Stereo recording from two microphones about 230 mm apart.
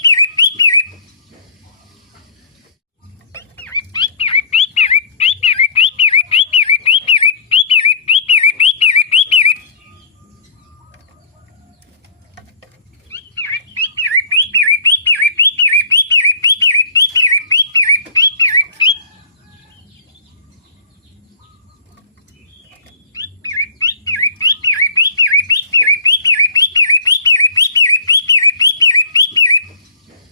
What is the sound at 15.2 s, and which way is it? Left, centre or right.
Bird, centre.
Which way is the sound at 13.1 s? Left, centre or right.
Centre.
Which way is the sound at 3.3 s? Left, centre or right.
Centre.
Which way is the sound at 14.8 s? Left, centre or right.
Centre.